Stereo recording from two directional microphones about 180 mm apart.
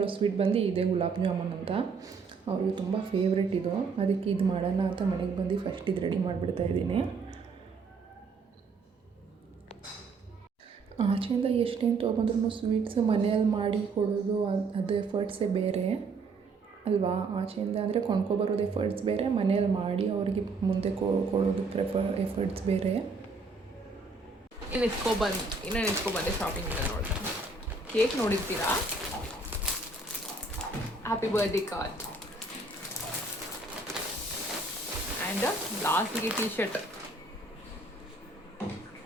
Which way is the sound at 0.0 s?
30° right (ahead or behind).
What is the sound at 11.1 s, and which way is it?
A woman's voice, 30° right (ahead or behind).